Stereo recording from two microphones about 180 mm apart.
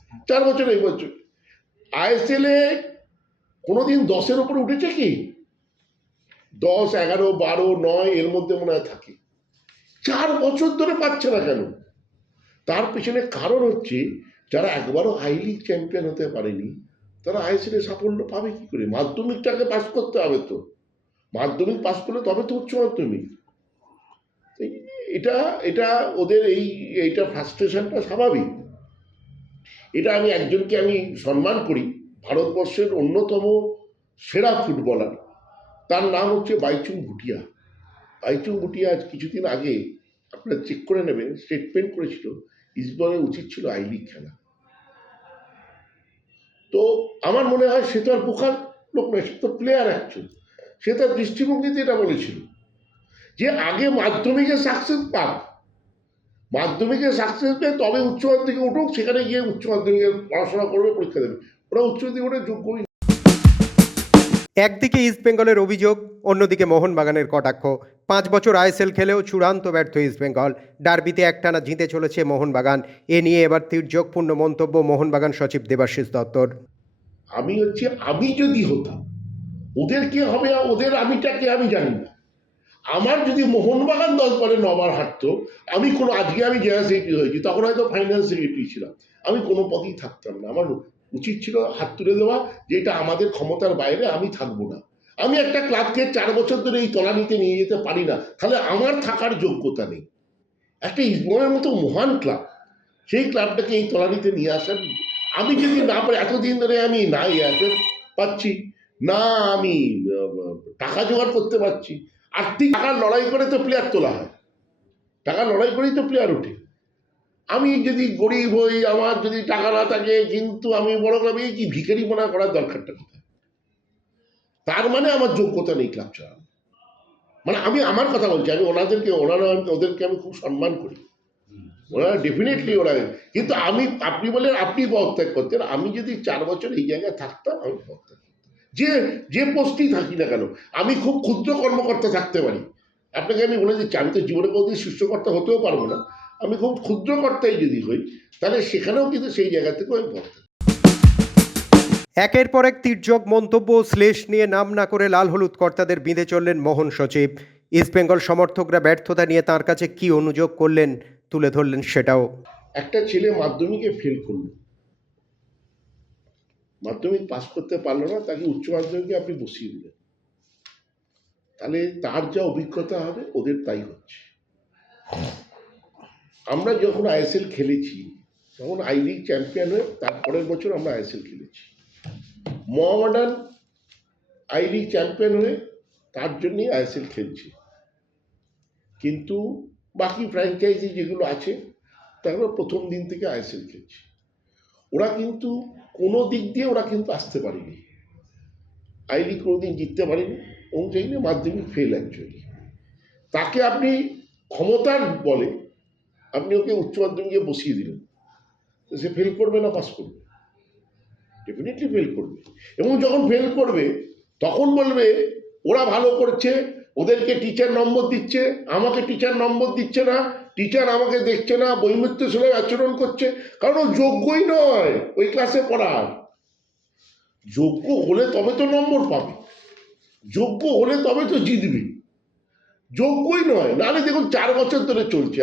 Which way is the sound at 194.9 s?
10° left (ahead or behind).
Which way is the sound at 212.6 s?
5° left (ahead or behind).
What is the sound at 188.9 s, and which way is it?
A man's voice, 5° left (ahead or behind).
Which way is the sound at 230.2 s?
5° left (ahead or behind).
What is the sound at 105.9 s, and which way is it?
A man's voice, centre (ahead or behind).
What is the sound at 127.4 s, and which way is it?
Speech, 5° left (ahead or behind).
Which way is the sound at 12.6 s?
5° left (ahead or behind).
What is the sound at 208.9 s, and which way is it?
A man's voice, 10° left (ahead or behind).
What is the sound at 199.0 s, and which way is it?
A man's voice, 5° left (ahead or behind).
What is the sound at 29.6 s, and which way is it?
A man's voice, 5° left (ahead or behind).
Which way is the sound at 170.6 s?
65° right (ahead or behind).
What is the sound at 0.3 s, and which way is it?
A man's voice, 5° left (ahead or behind).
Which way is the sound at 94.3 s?
10° left (ahead or behind).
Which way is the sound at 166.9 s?
Centre (ahead or behind).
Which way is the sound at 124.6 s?
5° left (ahead or behind).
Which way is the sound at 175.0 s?
35° left (ahead or behind).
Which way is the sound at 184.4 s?
10° left (ahead or behind).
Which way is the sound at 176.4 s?
5° left (ahead or behind).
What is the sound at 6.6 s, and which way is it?
A man's voice, 5° left (ahead or behind).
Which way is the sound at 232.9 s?
5° left (ahead or behind).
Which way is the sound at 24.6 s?
5° left (ahead or behind).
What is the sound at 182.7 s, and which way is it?
A man's voice, 5° left (ahead or behind).